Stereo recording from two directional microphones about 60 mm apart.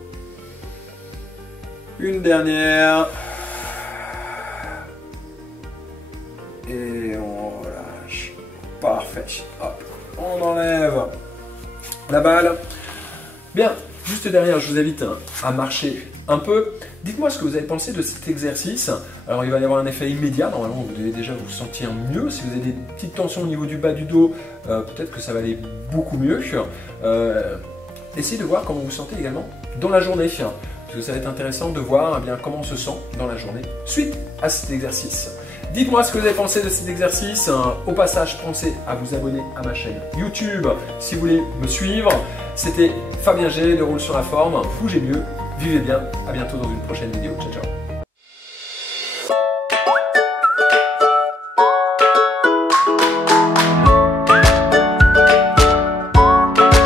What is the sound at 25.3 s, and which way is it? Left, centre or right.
Speech, left.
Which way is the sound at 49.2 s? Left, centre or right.
Centre.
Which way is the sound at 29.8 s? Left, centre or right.
Left.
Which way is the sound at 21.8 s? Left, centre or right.
Left.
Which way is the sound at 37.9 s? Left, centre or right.
Left.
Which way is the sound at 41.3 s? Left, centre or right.
Left.